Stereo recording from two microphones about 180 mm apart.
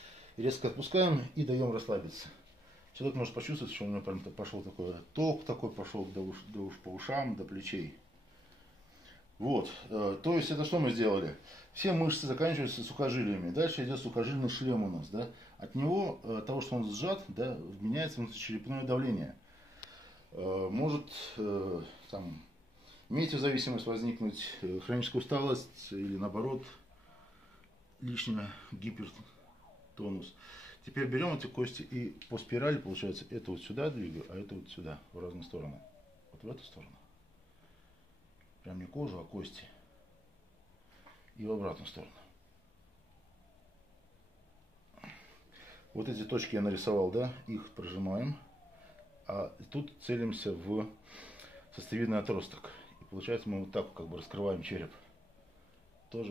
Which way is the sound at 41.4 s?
5° right (ahead or behind).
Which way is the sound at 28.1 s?
5° left (ahead or behind).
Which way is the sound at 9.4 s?
20° right (ahead or behind).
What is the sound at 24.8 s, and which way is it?
Speech, 5° right (ahead or behind).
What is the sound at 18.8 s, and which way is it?
Speech, 15° right (ahead or behind).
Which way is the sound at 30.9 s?
5° left (ahead or behind).